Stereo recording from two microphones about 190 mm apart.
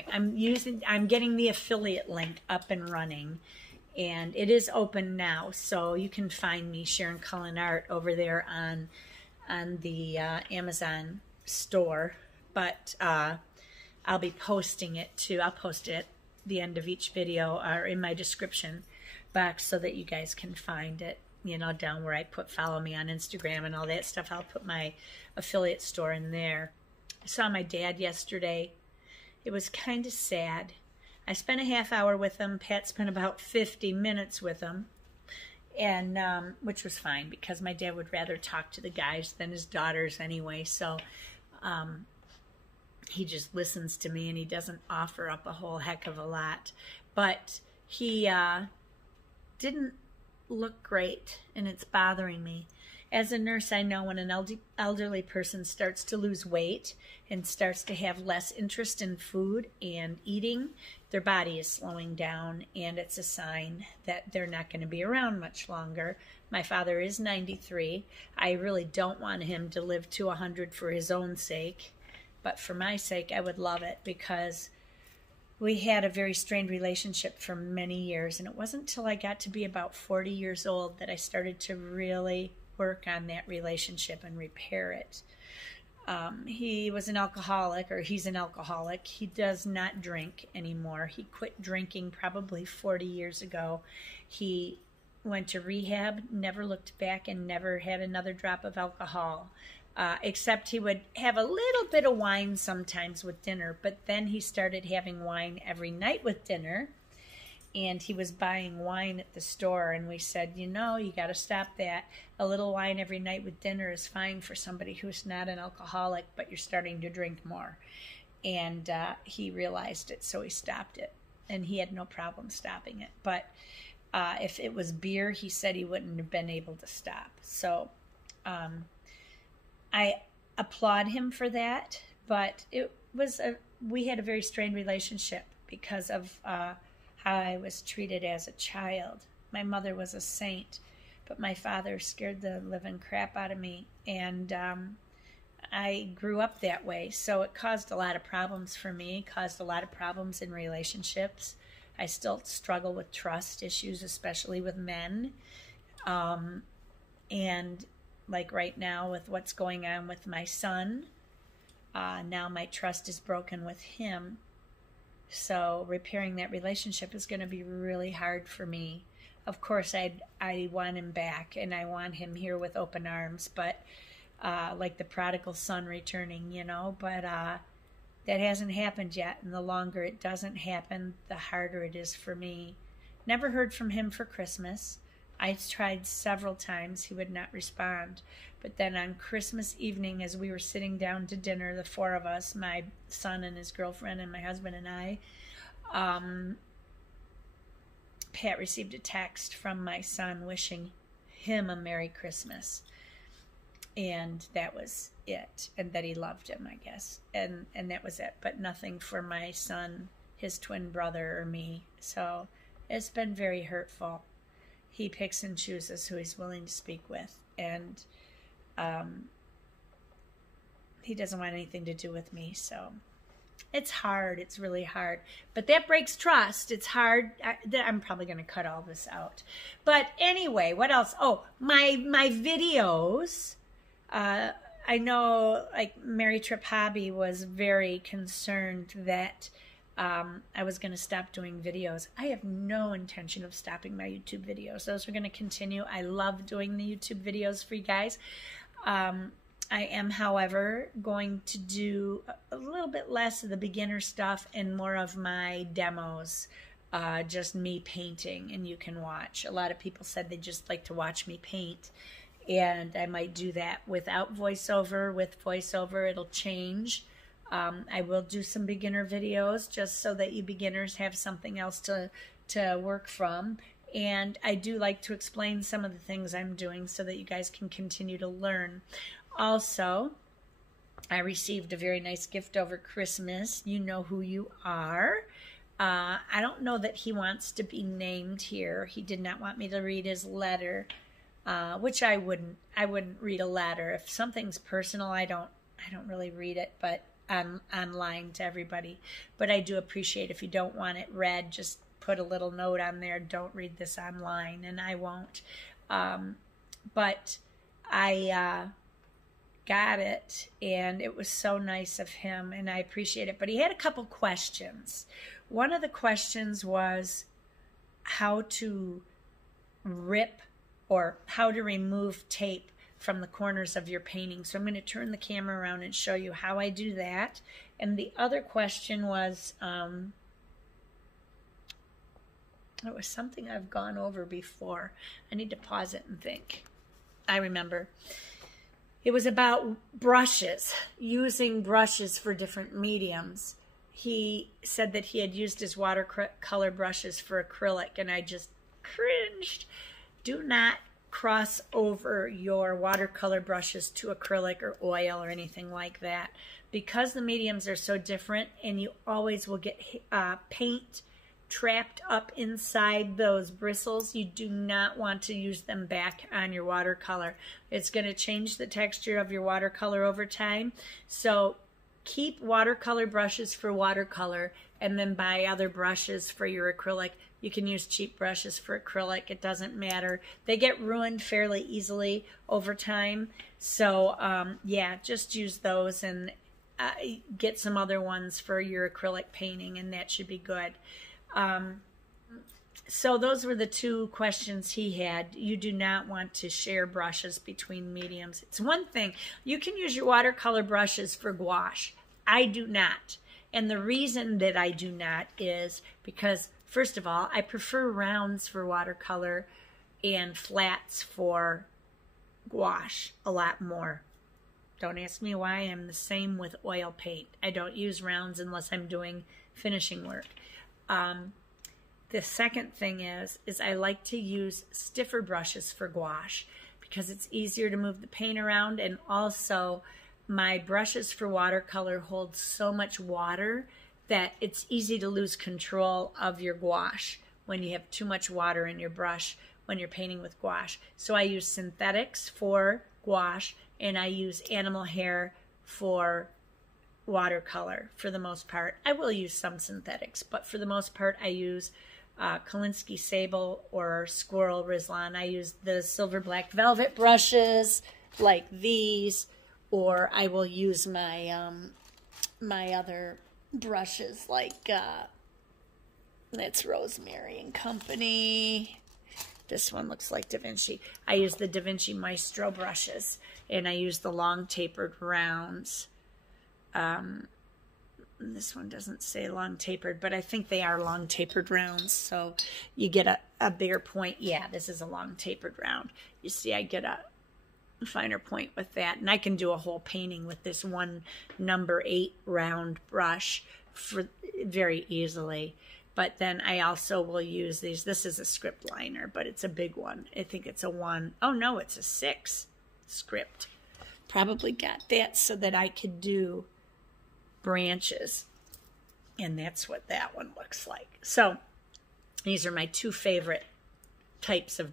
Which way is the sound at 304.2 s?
5° right (ahead or behind).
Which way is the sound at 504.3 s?
40° right (ahead or behind).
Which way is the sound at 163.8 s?
5° right (ahead or behind).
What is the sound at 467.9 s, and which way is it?
Speech, 45° right (ahead or behind).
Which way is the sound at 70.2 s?
Centre (ahead or behind).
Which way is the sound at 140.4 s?
Centre (ahead or behind).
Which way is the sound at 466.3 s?
35° right (ahead or behind).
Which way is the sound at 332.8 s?
Centre (ahead or behind).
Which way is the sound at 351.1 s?
5° right (ahead or behind).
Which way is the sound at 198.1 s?
5° right (ahead or behind).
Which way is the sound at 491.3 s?
5° right (ahead or behind).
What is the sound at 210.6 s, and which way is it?
Speech, centre (ahead or behind).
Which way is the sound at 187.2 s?
Centre (ahead or behind).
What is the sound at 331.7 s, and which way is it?
Tick, centre (ahead or behind).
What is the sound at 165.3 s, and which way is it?
Speech, centre (ahead or behind).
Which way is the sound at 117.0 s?
Centre (ahead or behind).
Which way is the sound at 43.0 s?
5° right (ahead or behind).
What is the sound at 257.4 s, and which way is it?
A woman's voice, centre (ahead or behind).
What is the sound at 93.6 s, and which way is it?
A woman's voice, 5° right (ahead or behind).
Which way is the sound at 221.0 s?
Centre (ahead or behind).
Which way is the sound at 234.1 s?
5° right (ahead or behind).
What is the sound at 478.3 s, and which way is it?
Speech, centre (ahead or behind).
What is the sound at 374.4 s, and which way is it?
Speech, 5° right (ahead or behind).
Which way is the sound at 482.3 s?
30° right (ahead or behind).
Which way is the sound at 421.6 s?
10° right (ahead or behind).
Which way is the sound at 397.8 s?
5° right (ahead or behind).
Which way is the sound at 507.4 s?
5° right (ahead or behind).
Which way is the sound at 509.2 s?
5° right (ahead or behind).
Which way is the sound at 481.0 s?
40° right (ahead or behind).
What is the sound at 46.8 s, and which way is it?
A woman's voice, 5° right (ahead or behind).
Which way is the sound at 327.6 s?
Centre (ahead or behind).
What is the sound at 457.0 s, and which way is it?
A woman's voice, 35° right (ahead or behind).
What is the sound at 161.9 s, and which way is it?
Speech, centre (ahead or behind).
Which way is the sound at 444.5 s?
5° right (ahead or behind).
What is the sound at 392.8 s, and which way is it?
Speech, 5° right (ahead or behind).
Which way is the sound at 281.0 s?
Centre (ahead or behind).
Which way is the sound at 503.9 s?
25° right (ahead or behind).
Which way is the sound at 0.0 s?
Centre (ahead or behind).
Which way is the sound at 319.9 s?
Centre (ahead or behind).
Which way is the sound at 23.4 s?
Centre (ahead or behind).